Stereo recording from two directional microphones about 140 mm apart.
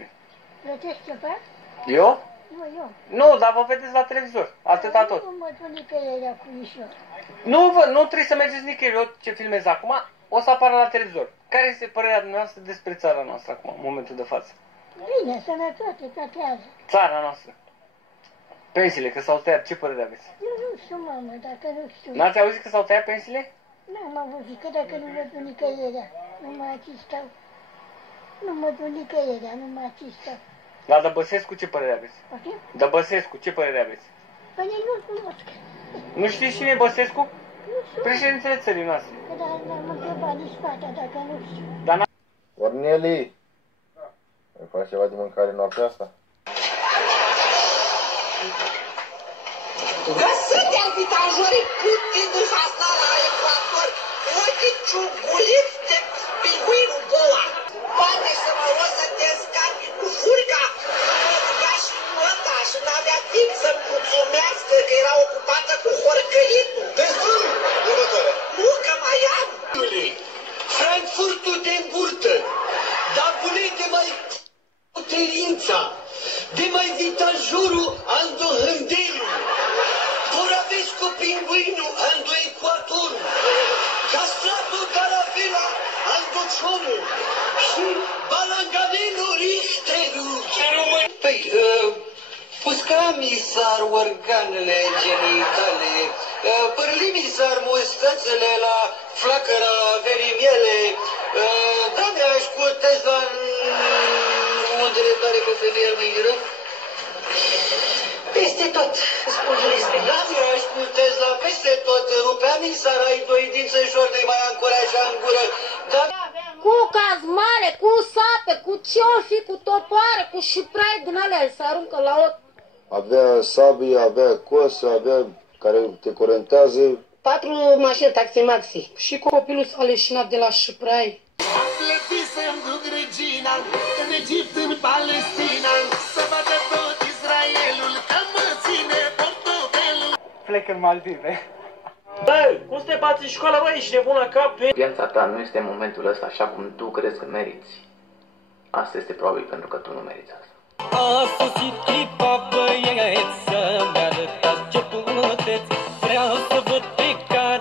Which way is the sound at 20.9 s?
40° left (ahead or behind).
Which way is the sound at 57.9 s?
15° left (ahead or behind).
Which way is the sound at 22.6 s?
25° left (ahead or behind).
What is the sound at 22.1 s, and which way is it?
A woman's voice, 30° left (ahead or behind).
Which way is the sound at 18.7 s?
25° left (ahead or behind).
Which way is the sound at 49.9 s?
20° left (ahead or behind).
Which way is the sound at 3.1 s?
25° left (ahead or behind).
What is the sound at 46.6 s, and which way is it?
Chuckle, 15° left (ahead or behind).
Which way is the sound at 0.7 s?
25° left (ahead or behind).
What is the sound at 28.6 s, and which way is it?
A woman's voice, 30° left (ahead or behind).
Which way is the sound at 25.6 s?
25° left (ahead or behind).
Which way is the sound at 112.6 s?
10° left (ahead or behind).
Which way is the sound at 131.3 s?
20° left (ahead or behind).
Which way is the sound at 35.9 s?
25° left (ahead or behind).